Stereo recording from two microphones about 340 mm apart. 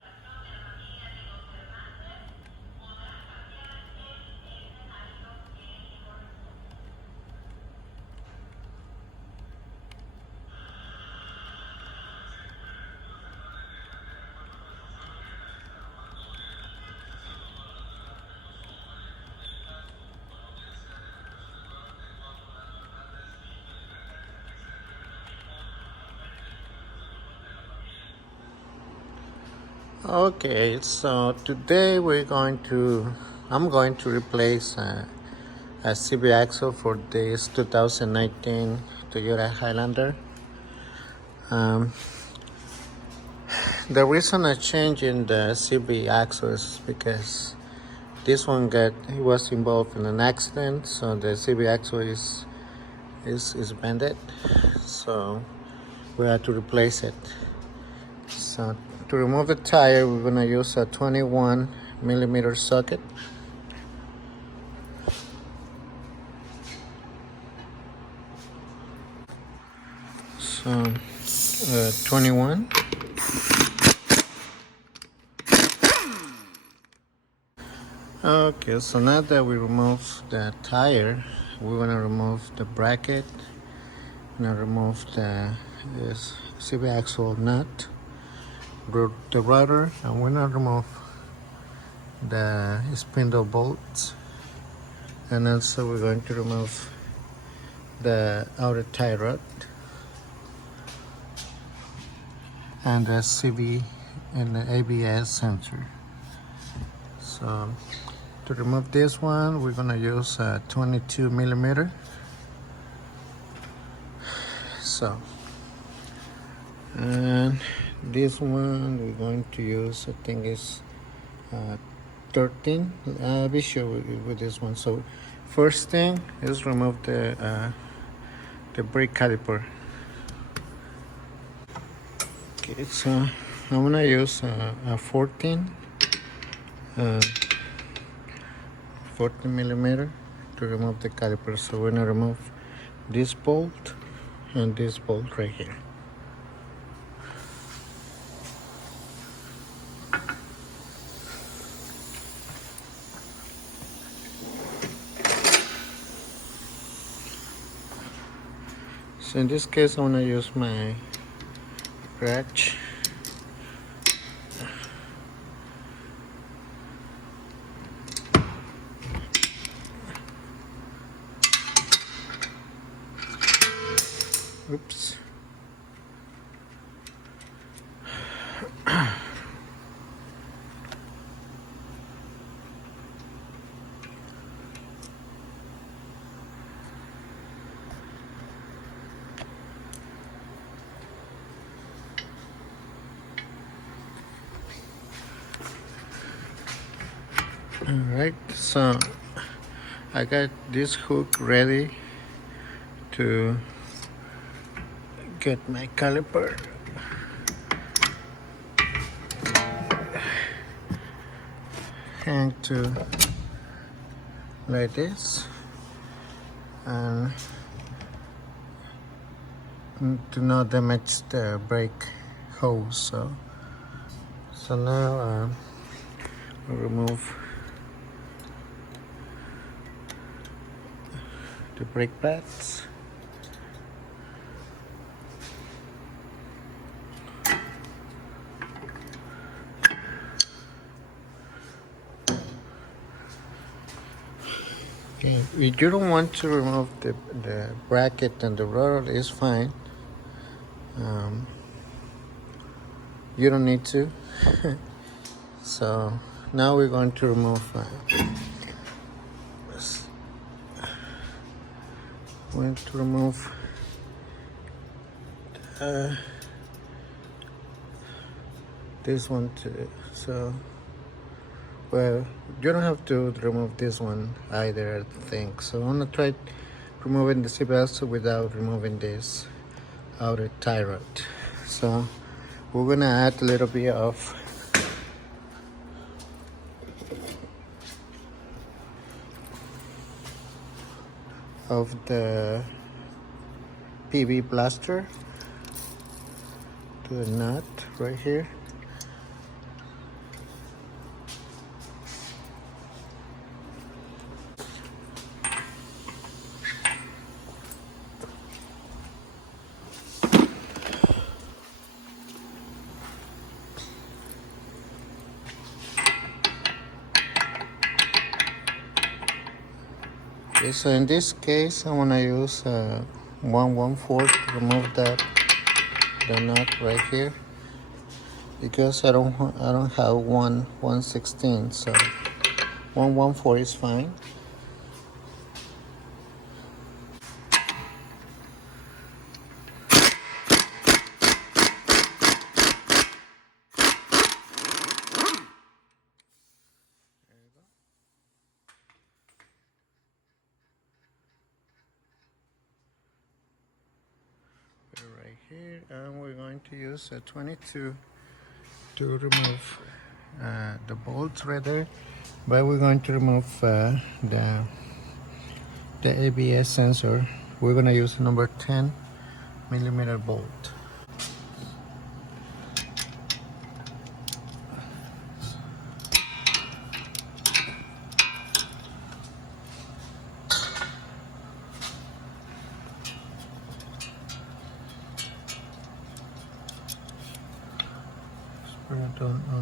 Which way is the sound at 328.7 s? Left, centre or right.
Centre.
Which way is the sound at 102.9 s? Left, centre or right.
Centre.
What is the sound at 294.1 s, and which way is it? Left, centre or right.
Speech, centre.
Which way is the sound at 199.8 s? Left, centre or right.
Centre.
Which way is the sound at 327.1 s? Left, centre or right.
Centre.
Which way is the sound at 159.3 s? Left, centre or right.
Centre.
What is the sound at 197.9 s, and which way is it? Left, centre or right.
Speech, centre.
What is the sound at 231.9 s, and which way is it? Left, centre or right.
Speech, centre.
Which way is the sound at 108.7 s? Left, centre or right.
Centre.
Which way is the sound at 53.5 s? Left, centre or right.
Centre.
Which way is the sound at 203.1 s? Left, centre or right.
Centre.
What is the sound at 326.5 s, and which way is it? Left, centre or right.
Cutlery, right.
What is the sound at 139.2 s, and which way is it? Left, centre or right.
Speech, centre.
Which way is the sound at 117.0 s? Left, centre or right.
Centre.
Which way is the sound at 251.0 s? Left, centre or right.
Centre.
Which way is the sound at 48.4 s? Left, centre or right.
Centre.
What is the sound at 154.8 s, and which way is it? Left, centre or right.
Printer, left.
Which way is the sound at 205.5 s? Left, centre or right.
Centre.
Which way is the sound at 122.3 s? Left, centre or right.
Centre.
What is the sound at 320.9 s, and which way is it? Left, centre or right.
Speech, centre.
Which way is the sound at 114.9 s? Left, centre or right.
Right.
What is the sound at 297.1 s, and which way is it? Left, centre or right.
Speech, centre.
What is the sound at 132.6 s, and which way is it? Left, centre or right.
Speech, centre.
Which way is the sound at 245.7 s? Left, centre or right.
Centre.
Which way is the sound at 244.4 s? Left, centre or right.
Centre.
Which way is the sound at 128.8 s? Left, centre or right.
Centre.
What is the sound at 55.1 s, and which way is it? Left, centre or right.
Speech, centre.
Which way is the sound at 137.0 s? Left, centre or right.
Centre.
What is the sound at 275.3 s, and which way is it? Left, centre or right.
Speech, centre.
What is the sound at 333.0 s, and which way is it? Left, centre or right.
Speech, centre.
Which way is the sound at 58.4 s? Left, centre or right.
Centre.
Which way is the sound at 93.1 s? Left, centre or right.
Centre.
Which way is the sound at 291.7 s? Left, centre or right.
Centre.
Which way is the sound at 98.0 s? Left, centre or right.
Centre.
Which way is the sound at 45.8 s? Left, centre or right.
Centre.